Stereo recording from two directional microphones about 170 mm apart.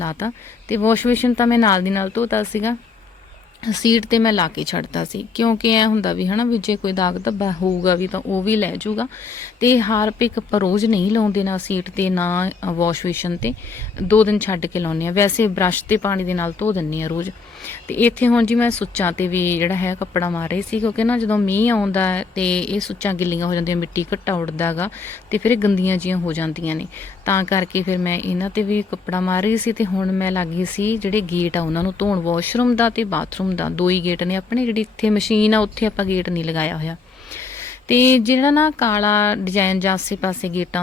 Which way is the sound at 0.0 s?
20° left (ahead or behind).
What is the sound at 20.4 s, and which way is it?
Speech, 10° left (ahead or behind).